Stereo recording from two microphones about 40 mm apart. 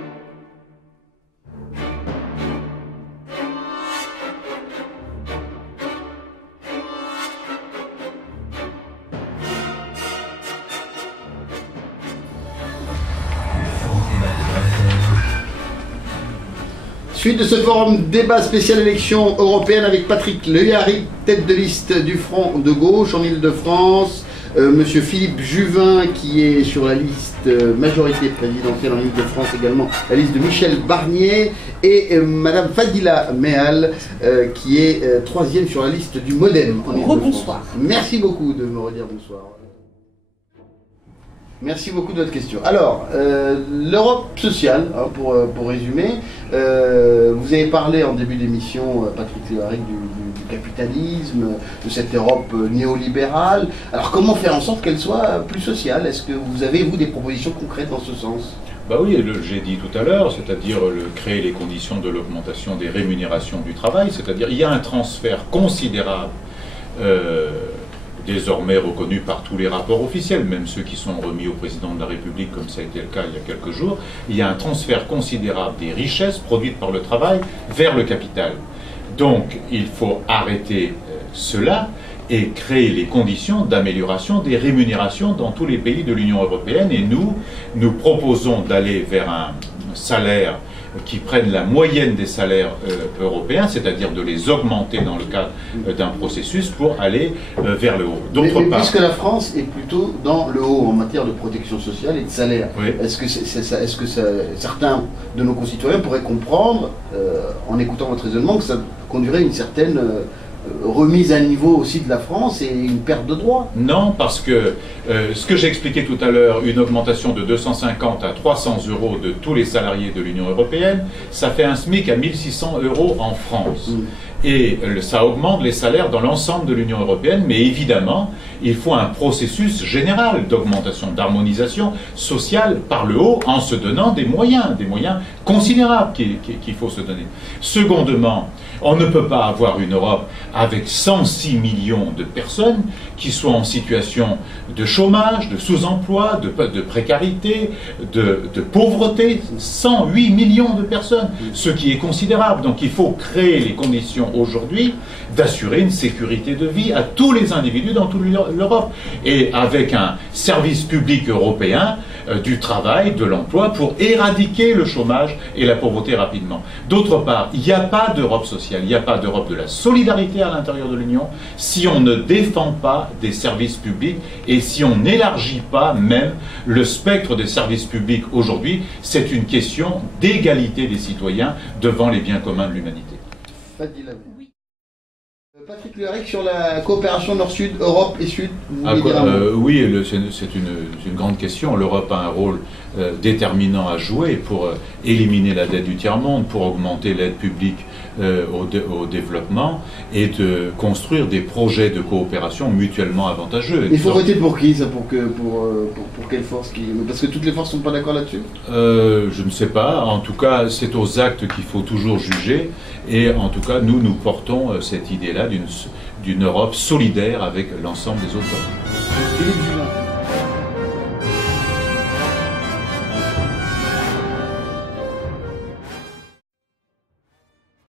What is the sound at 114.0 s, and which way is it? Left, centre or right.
Speech, centre.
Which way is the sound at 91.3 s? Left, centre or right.
Centre.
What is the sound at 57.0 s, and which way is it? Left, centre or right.
Speech, centre.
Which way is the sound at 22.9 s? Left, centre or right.
Centre.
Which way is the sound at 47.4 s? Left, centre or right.
Centre.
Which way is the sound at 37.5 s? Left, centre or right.
Right.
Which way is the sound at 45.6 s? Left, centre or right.
Centre.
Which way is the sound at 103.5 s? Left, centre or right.
Centre.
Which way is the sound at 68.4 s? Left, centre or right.
Centre.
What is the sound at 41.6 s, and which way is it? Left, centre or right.
Speech, centre.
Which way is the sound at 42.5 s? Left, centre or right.
Right.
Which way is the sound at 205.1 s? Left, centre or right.
Centre.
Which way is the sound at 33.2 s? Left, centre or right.
Centre.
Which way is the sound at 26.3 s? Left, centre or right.
Centre.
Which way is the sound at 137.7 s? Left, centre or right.
Centre.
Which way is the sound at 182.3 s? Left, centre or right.
Centre.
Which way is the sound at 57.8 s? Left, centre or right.
Centre.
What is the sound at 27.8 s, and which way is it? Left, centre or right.
Speech, left.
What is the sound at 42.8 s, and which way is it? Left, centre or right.
Speech, centre.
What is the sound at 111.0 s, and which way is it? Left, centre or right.
Speech, centre.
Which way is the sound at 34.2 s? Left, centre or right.
Centre.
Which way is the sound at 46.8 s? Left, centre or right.
Centre.